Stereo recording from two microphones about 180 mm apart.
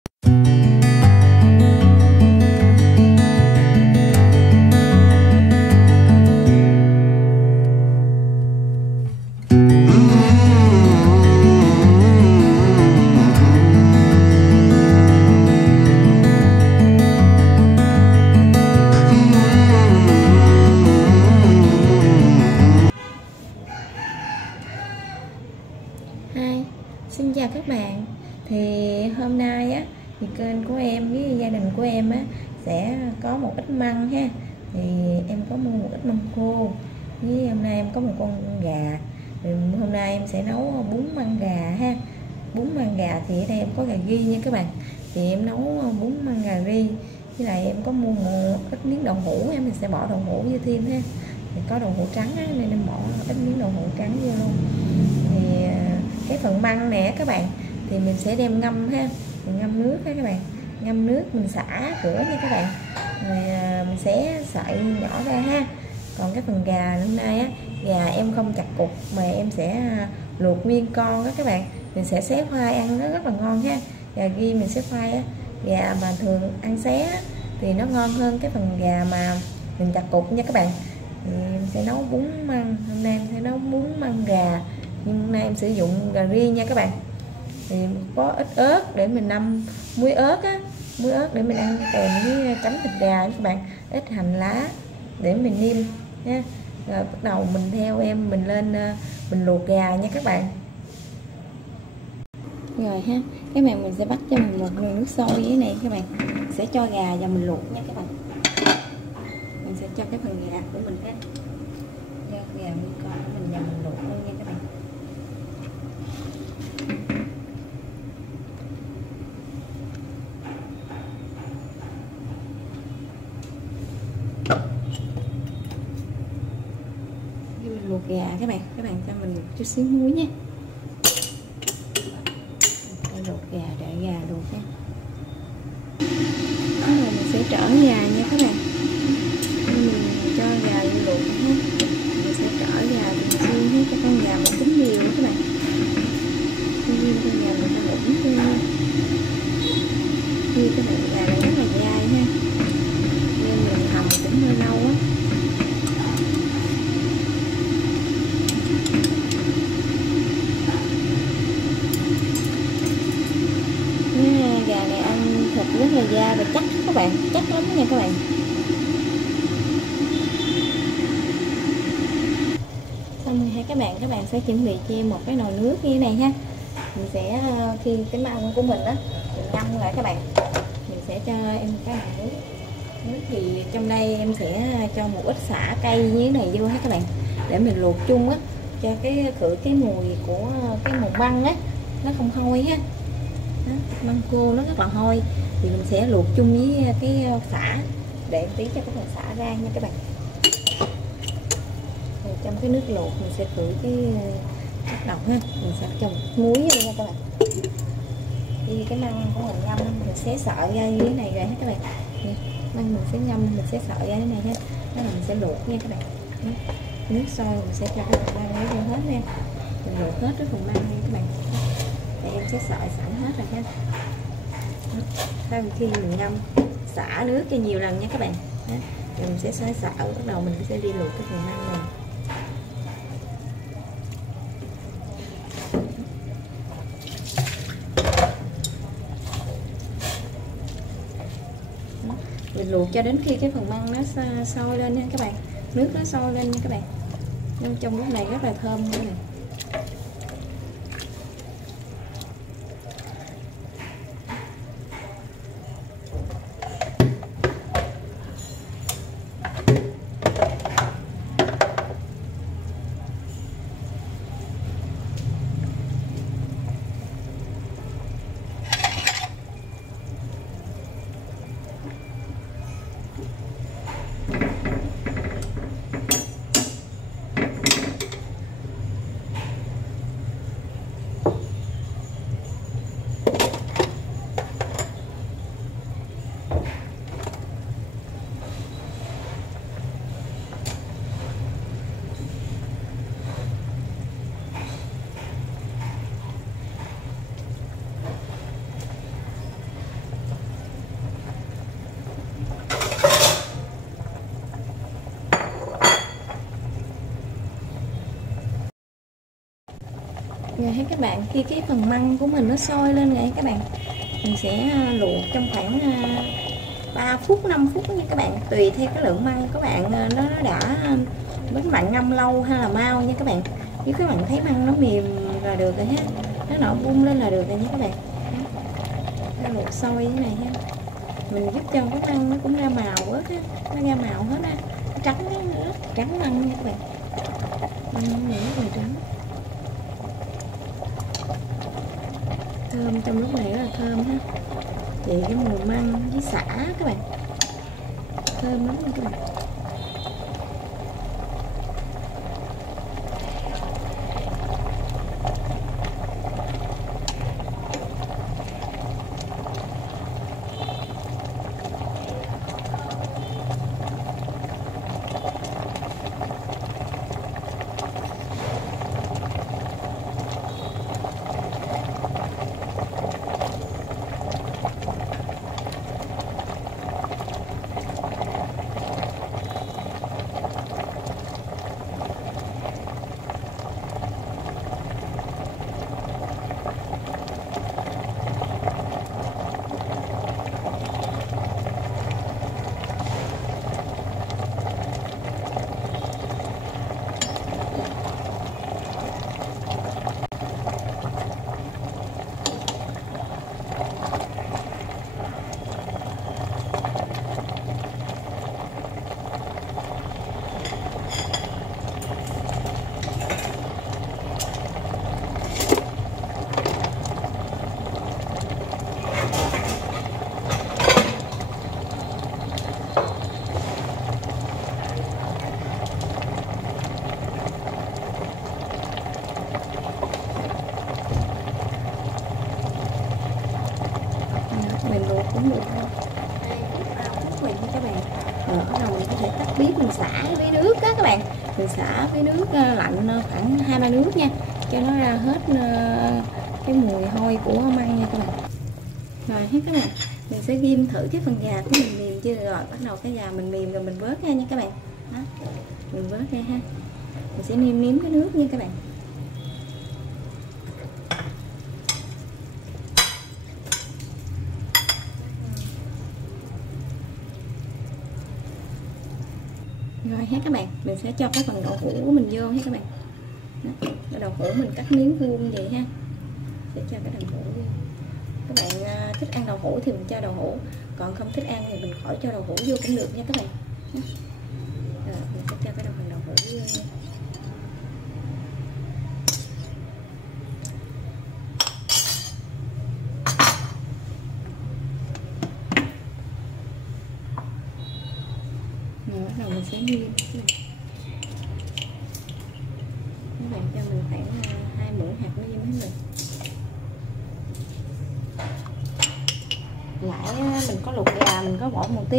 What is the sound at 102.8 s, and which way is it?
A woman's voice, 25° right (ahead or behind).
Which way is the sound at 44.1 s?
65° right (ahead or behind).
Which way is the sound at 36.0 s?
55° right (ahead or behind).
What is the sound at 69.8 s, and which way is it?
A woman's voice, 60° right (ahead or behind).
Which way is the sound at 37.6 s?
60° right (ahead or behind).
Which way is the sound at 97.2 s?
65° right (ahead or behind).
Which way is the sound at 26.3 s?
65° right (ahead or behind).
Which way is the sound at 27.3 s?
65° right (ahead or behind).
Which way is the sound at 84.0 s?
70° right (ahead or behind).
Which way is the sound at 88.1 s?
65° right (ahead or behind).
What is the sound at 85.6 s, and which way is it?
Speech, 65° right (ahead or behind).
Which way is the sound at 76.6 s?
65° right (ahead or behind).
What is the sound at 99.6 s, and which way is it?
A woman's voice, 65° right (ahead or behind).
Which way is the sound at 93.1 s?
65° right (ahead or behind).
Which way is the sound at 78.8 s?
70° right (ahead or behind).